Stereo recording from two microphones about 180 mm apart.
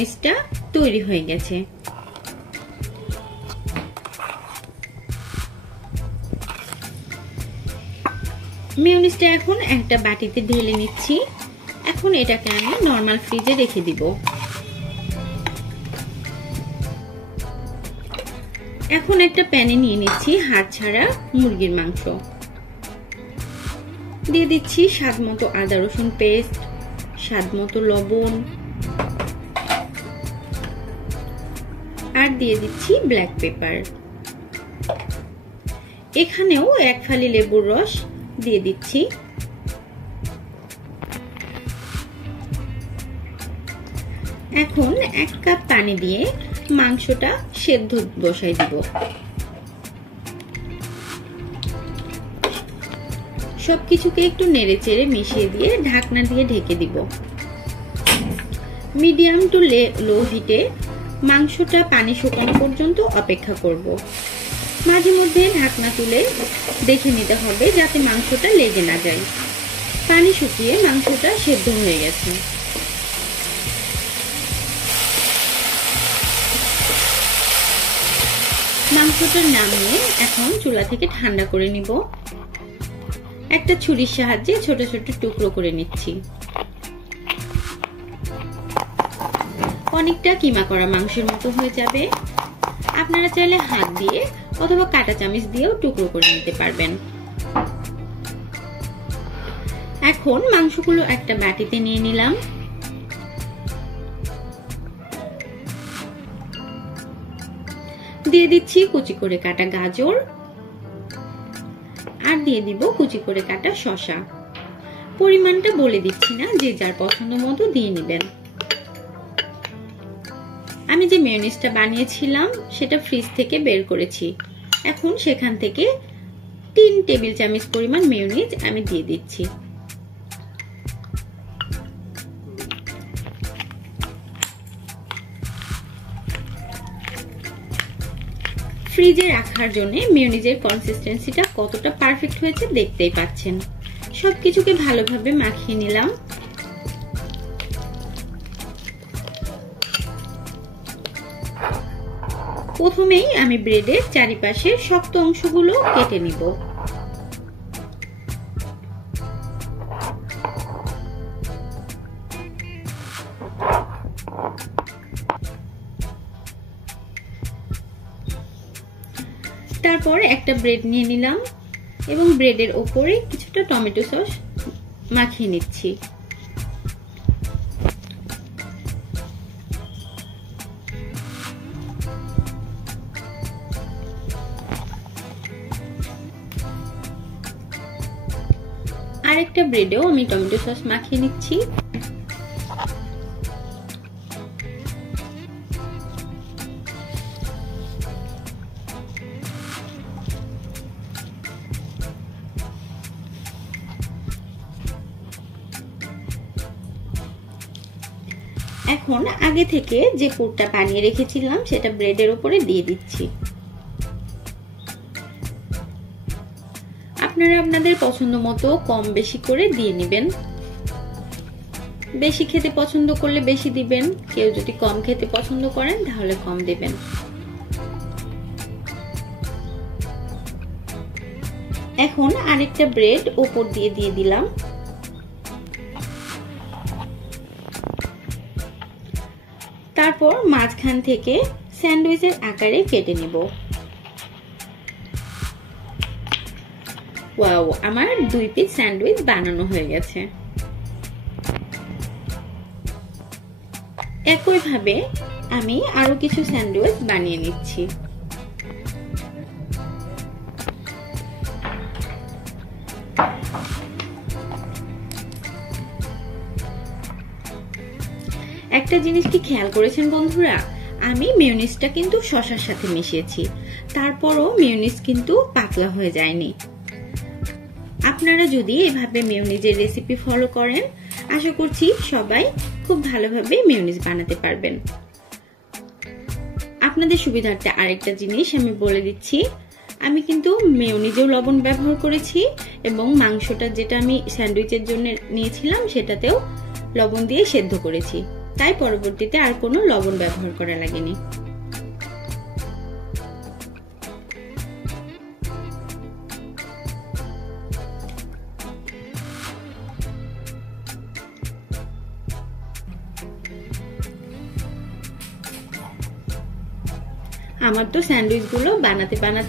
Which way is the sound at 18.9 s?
45° left (ahead or behind).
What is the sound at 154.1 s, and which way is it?
Speech, 45° left (ahead or behind).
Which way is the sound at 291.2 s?
40° left (ahead or behind).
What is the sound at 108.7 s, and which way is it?
A woman's voice, 35° left (ahead or behind).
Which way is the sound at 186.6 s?
Centre (ahead or behind).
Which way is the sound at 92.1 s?
20° right (ahead or behind).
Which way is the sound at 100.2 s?
35° left (ahead or behind).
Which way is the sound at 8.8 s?
45° left (ahead or behind).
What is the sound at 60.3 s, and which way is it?
A woman's voice, 45° left (ahead or behind).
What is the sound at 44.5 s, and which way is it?
Music, 45° left (ahead or behind).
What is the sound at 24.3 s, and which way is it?
A woman's voice, 40° left (ahead or behind).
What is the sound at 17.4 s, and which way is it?
Music, centre (ahead or behind).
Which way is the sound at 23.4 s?
Centre (ahead or behind).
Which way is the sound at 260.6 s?
Centre (ahead or behind).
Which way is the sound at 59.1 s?
45° left (ahead or behind).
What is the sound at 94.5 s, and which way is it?
A woman's voice, 35° left (ahead or behind).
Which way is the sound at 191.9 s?
Centre (ahead or behind).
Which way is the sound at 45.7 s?
45° left (ahead or behind).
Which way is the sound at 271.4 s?
40° left (ahead or behind).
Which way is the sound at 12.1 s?
45° left (ahead or behind).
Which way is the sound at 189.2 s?
40° left (ahead or behind).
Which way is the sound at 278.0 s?
45° left (ahead or behind).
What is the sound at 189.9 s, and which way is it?
Speech, 35° left (ahead or behind).